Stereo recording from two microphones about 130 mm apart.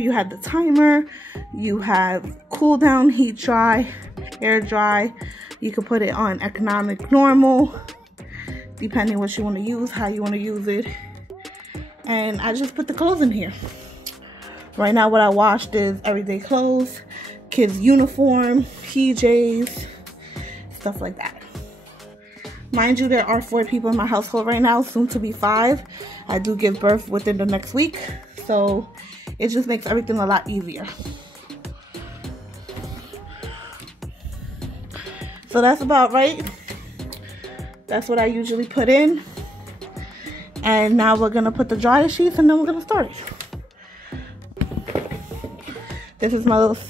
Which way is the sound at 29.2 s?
25° right (ahead or behind).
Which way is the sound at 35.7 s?
25° right (ahead or behind).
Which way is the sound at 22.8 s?
85° right.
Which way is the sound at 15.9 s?
60° right (ahead or behind).